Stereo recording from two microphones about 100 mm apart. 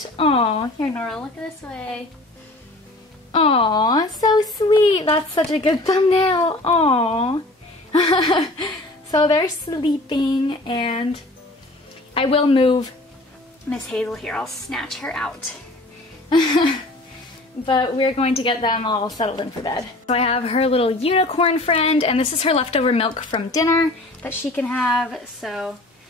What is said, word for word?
Aw, here Nora, look this way. Aw, so sweet. That's such a good thumbnail. Aw. So they're sleeping, and I will move Miss Hazel here. I'll snatch her out. But we're going to get them all settled in for bed. So I have her little unicorn friend, and this is her leftover milk from dinner that she can have. So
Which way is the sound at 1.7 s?
10° left (ahead or behind).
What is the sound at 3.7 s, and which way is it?
Speech, 45° left (ahead or behind).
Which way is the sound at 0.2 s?
70° left (ahead or behind).